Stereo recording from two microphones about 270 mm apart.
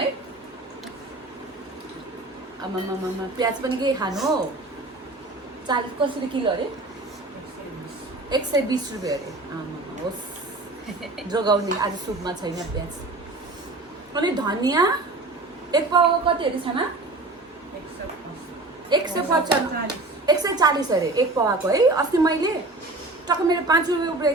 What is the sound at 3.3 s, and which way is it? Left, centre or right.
A woman's voice, centre.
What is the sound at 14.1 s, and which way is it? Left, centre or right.
A woman's voice, centre.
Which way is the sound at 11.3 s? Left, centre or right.
Centre.